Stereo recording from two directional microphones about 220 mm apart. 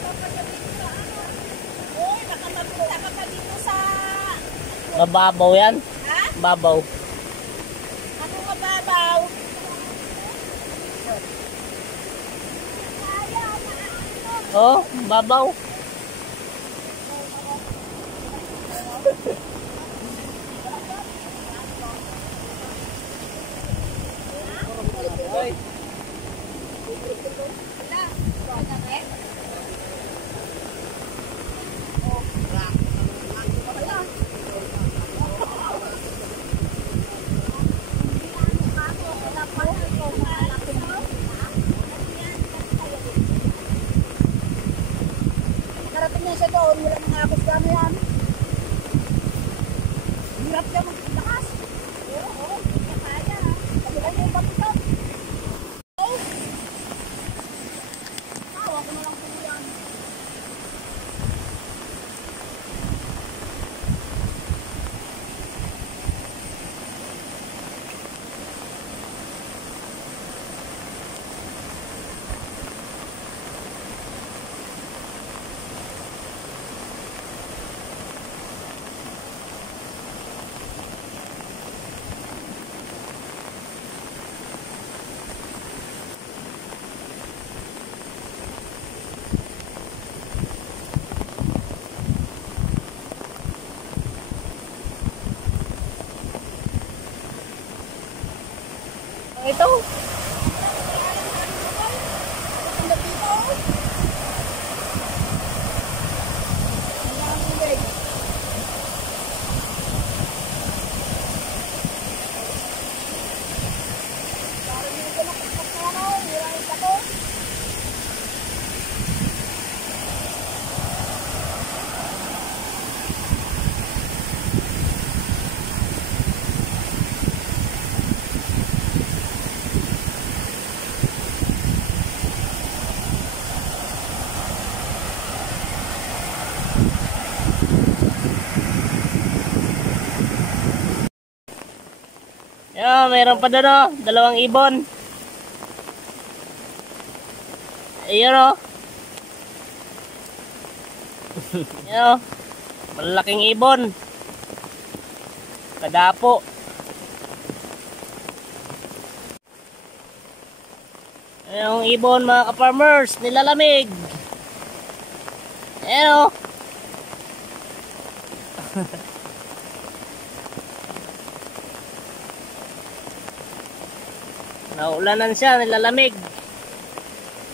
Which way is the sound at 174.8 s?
10° left (ahead or behind).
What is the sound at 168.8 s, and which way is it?
Speech, centre (ahead or behind).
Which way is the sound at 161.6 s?
Centre (ahead or behind).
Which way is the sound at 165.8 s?
Centre (ahead or behind).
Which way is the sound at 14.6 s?
25° left (ahead or behind).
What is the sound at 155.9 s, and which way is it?
Speech, centre (ahead or behind).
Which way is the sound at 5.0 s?
20° left (ahead or behind).